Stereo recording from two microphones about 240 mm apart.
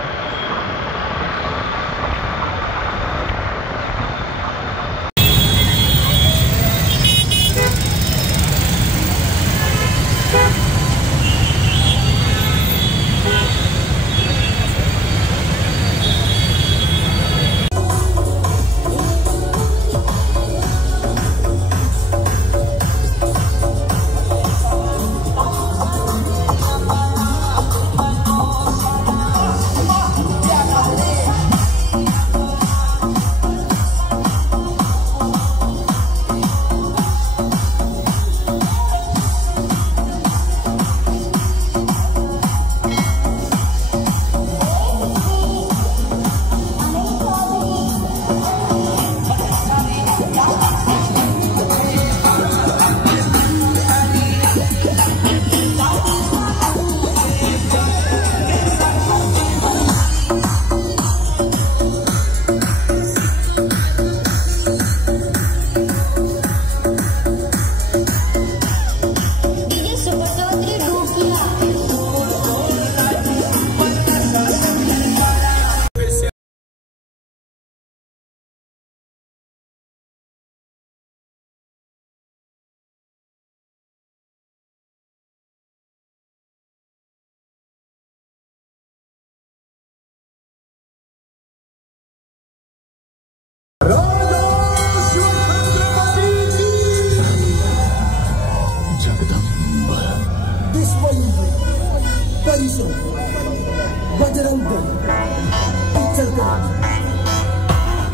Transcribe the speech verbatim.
Bajrang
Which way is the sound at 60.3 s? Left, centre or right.
Centre.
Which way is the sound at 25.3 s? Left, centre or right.
Centre.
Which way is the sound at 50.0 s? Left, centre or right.
Right.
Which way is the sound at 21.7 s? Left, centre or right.
Right.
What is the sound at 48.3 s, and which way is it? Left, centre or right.
Music, right.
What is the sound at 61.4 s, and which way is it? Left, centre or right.
Music, right.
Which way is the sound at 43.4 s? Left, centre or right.
Right.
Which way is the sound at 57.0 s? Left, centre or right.
Left.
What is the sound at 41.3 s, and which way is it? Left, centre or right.
Music, right.